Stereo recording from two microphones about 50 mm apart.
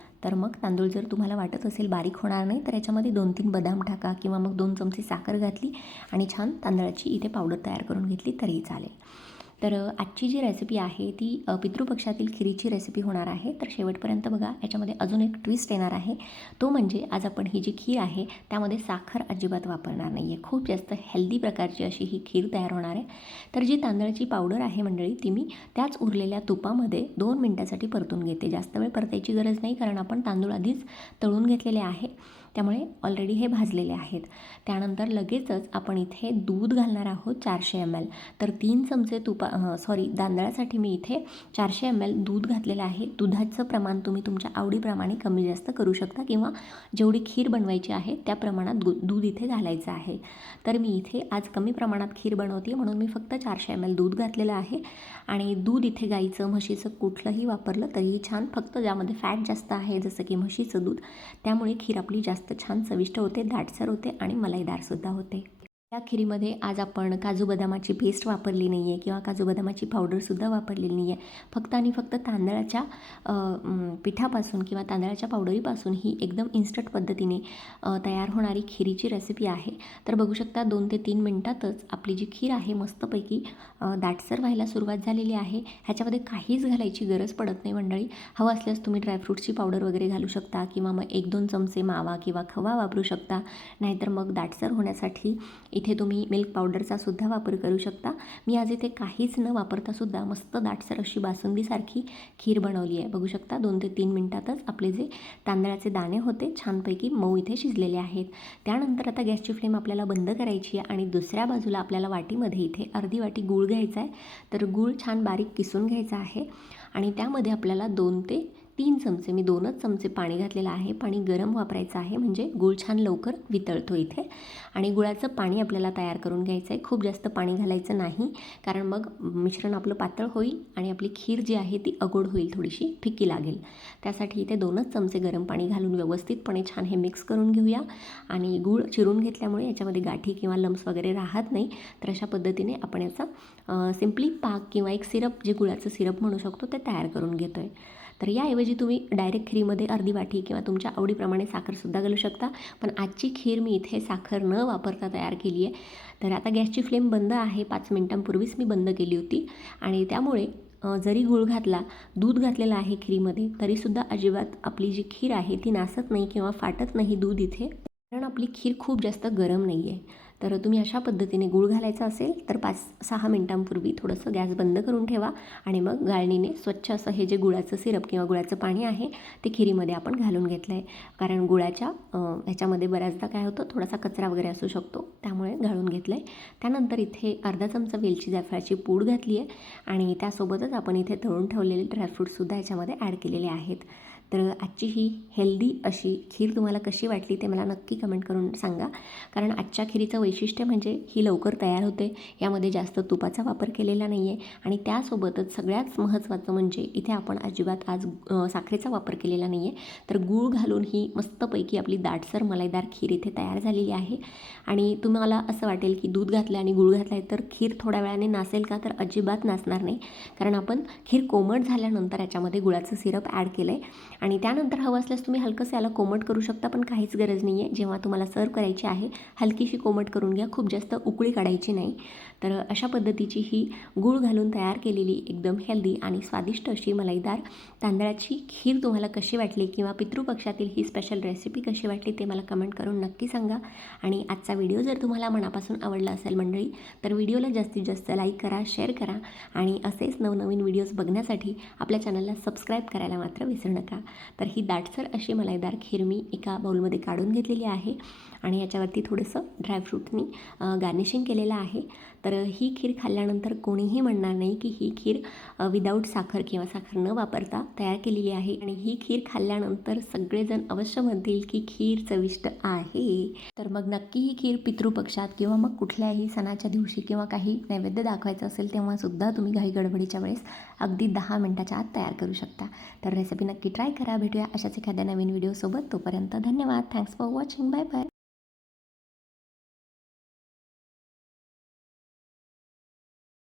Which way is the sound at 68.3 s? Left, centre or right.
Left.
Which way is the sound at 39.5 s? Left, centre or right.
Left.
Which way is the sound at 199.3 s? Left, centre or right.
Left.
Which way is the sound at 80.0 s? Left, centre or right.
Centre.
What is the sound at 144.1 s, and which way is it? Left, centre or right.
A woman's voice, centre.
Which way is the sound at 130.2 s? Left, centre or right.
Centre.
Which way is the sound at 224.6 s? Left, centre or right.
Centre.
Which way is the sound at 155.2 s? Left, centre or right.
Centre.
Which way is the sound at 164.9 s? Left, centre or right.
Left.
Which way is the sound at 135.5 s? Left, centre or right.
Left.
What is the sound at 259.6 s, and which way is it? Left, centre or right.
A woman's voice, left.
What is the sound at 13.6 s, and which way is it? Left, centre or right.
A woman's voice, left.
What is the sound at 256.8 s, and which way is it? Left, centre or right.
A woman's voice, left.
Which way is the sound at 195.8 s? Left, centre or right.
Left.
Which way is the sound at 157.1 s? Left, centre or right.
Left.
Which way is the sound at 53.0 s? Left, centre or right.
Left.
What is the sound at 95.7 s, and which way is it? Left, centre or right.
A woman's voice, centre.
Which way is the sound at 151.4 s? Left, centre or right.
Left.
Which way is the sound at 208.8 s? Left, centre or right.
Left.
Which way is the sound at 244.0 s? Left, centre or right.
Left.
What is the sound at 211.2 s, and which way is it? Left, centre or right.
A woman's voice, left.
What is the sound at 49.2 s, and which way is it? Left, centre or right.
A woman's voice, left.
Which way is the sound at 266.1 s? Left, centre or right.
Left.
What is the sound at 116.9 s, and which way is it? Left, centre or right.
A woman's voice, left.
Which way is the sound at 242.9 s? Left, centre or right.
Left.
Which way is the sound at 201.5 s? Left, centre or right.
Left.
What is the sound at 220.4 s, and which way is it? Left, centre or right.
A woman's voice, left.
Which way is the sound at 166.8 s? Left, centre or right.
Left.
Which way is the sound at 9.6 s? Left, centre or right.
Left.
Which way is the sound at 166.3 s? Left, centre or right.
Left.